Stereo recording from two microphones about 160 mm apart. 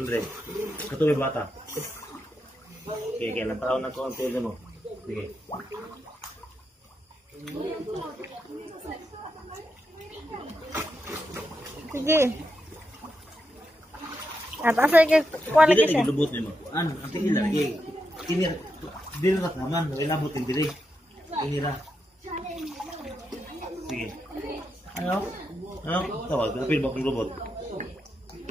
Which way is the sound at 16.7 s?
20° left (ahead or behind).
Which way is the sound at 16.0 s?
5° left (ahead or behind).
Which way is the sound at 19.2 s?
15° left (ahead or behind).